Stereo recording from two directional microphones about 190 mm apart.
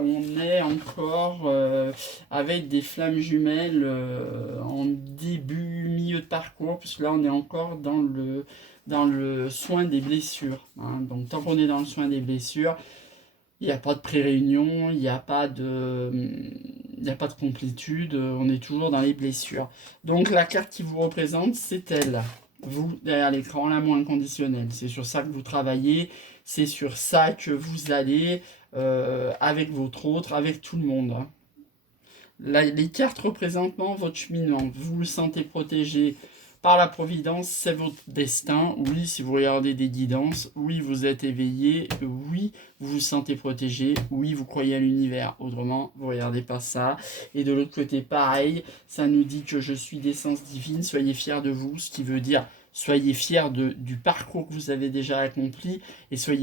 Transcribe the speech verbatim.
On est encore euh, avec des flammes jumelles euh, en début, milieu de parcours, puisque là on est encore dans le, dans le soin des blessures. Hein. Donc tant qu'on est dans le soin des blessures, il n'y a pas de pré-réunion, il n'y a pas de, il n'y a pas de complétude, on est toujours dans les blessures. Donc la carte qui vous représente, c'est elle. Vous, derrière l'écran, l'amour inconditionnel. C'est sur ça que vous travaillez, c'est sur ça que vous allez euh, avec votre autre, avec tout le monde. La, les cartes représentent votre cheminement. Vous vous sentez protégé par la providence, c'est votre destin. Oui, si vous regardez des guidances, oui, vous êtes éveillé, oui, vous vous sentez protégé, oui, vous croyez à l'univers. Autrement, vous ne regardez pas ça. Et de l'autre côté, pareil, ça nous dit que je suis d'essence divine, soyez fiers de vous, ce qui veut dire soyez fiers de, du parcours que vous avez déjà accompli et soyez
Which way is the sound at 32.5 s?
45° left (ahead or behind).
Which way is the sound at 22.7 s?
40° left (ahead or behind).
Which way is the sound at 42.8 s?
40° left (ahead or behind).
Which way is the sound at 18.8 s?
40° left (ahead or behind).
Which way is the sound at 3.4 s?
30° left (ahead or behind).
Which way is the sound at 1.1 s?
35° left (ahead or behind).